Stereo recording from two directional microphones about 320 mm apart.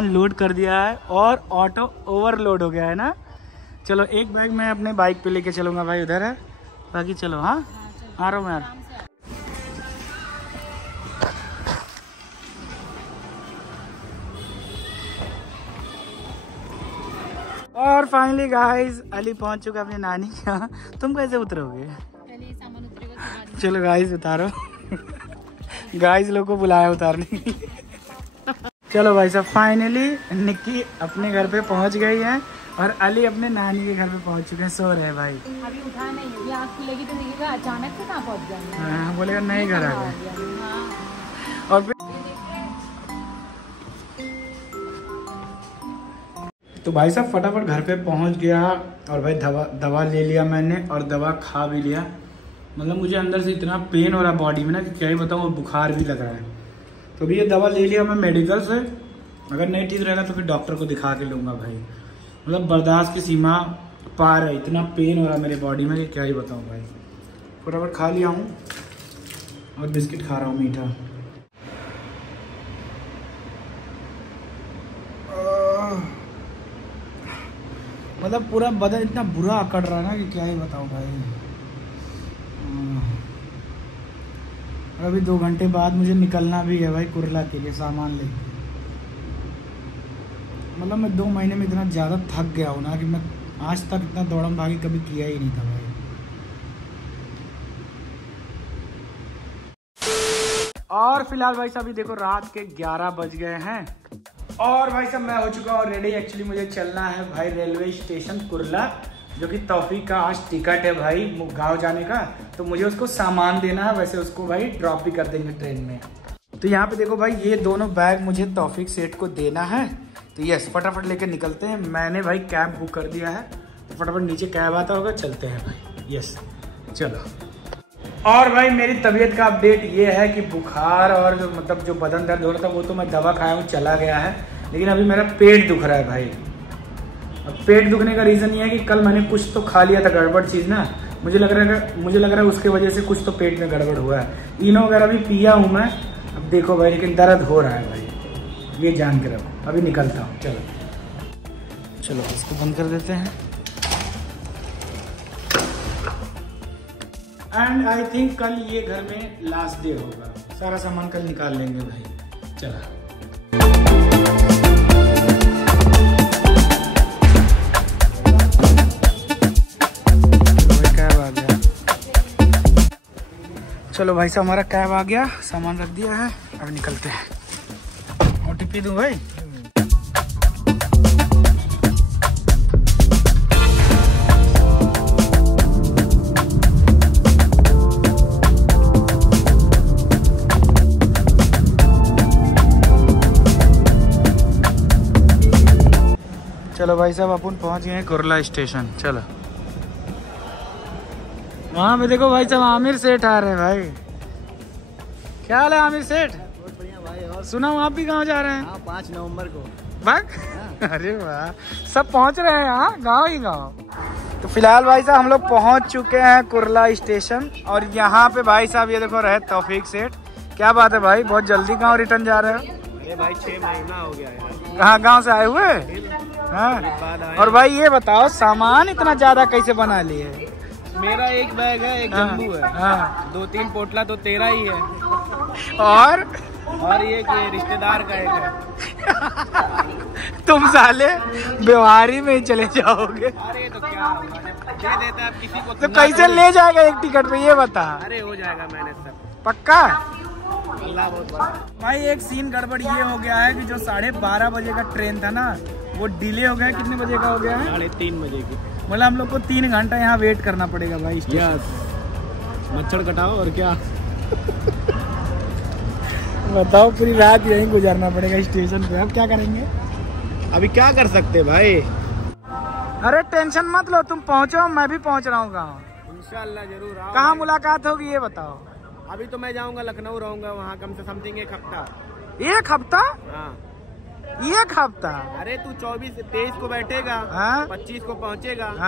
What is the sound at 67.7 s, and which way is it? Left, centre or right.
A man's voice, centre.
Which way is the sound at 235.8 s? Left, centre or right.
Centre.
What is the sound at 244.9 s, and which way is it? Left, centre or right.
Speech, centre.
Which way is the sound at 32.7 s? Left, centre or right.
Centre.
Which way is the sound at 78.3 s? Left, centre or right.
Centre.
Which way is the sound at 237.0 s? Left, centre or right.
Centre.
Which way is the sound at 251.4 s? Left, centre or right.
Centre.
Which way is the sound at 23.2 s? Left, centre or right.
Centre.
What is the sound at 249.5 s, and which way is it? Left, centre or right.
A man's voice, centre.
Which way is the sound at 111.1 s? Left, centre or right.
Centre.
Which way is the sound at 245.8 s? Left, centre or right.
Centre.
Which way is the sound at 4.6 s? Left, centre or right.
Centre.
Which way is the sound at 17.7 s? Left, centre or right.
Centre.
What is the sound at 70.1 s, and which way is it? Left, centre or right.
A man's voice, centre.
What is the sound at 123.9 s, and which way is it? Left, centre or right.
Speech, centre.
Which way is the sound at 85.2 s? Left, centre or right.
Centre.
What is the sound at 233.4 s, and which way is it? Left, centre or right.
Speech, centre.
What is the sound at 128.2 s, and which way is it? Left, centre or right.
A man's voice, centre.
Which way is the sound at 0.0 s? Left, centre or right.
Centre.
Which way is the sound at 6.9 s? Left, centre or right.
Centre.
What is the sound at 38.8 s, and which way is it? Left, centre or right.
Speech, centre.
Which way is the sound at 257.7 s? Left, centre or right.
Centre.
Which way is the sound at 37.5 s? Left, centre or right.
Centre.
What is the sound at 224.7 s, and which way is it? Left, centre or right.
Speech, centre.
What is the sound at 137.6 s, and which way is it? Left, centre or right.
A man's voice, centre.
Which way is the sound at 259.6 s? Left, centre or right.
Centre.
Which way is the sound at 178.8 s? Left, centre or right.
Centre.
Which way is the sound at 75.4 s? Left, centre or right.
Centre.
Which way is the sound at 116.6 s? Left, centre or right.
Centre.